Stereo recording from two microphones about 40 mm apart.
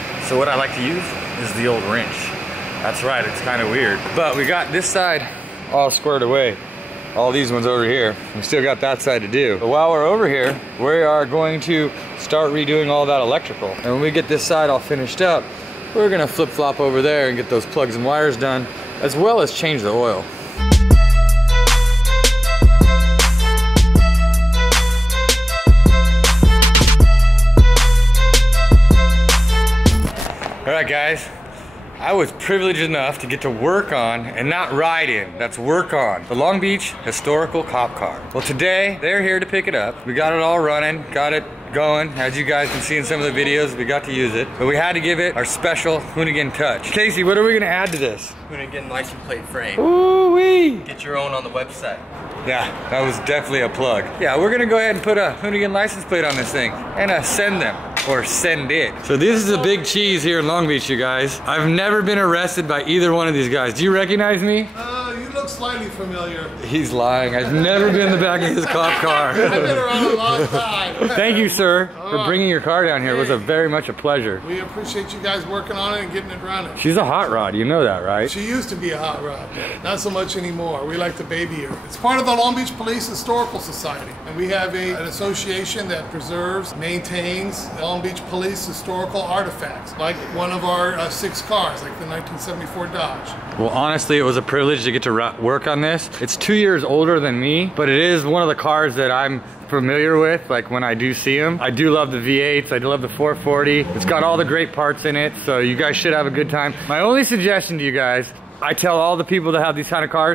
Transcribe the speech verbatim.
So what I like to use is the old wrench. That's right, it's kind of weird. But we got this side all squared away. All these ones over here. We still got that side to do. But while we're over here, we are going to start redoing all that electrical. And when we get this side all finished up, we're gonna flip-flop over there and get those plugs and wires done, as well as change the oil. All right, guys. I was privileged enough to get to work on, and not ride in, that's work on, the Long Beach Historical Cop Car. Well, today, they're here to pick it up. We got it all running, got it going. As you guys can see in some of the videos, we got to use it. But we had to give it our special Hoonigan touch. Casey, what are we gonna add to this? Hoonigan license plate frame. Ooh-wee! Get your own on the website. Yeah, that was definitely a plug. Yeah, we're gonna go ahead and put a Hoonigan license plate on this thing and uh, send them. Or send it. So this is a big cheese here in Long Beach, you guys. I've never been arrested by either one of these guys. Do you recognize me? Uh, you look slightly familiar. He's lying. I've never been in the back of his cop car. I've been around a long time. Thank you, sir, uh, for bringing your car down here. It was a very much a pleasure. We appreciate you guys working on it and getting it running. She's a hot rod, you know that, right? She used to be a hot rod. Not so much anymore. We like to baby her. It's part of the Long Beach Police Historical Society. And we have a, an association that preserves, maintains Long Beach Police historical artifacts, like one of our uh, six cars, like the nineteen seventy-four Dodge. Well, honestly, it was a privilege to get to work on this. It's two years older than me, but it is one of the cars that I'm familiar with, like when I do see them. I do love the V eights, I do love the four forty. It's got all the great parts in it, so you guys should have a good time. My only suggestion to you guys, I tell all the people that have these kind of cars,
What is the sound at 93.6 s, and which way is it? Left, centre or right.
Speech, centre.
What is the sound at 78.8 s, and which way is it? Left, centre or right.
Speech, right.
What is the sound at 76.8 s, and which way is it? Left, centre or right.
Speech, right.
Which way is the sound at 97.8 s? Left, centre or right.
Right.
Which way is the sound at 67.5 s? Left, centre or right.
Right.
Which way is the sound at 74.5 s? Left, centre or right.
Centre.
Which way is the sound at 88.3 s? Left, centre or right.
Centre.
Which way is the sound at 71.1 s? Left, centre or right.
Right.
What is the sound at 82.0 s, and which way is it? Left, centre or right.
Speech, centre.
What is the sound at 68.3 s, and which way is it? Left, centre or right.
Speech, centre.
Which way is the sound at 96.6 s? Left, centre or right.
Right.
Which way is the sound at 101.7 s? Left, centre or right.
Right.